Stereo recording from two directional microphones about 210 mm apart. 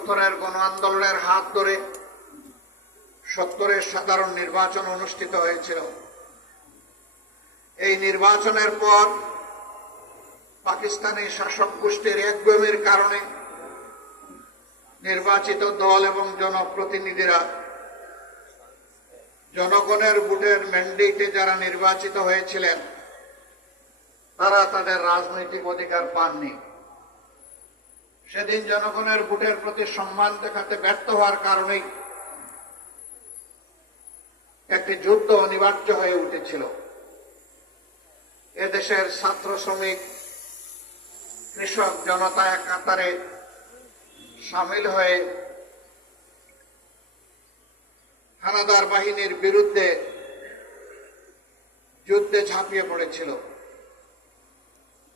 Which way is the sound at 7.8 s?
20° right (ahead or behind).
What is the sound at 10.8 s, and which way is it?
A man's voice, 15° right (ahead or behind).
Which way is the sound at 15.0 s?
20° right (ahead or behind).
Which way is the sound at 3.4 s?
20° right (ahead or behind).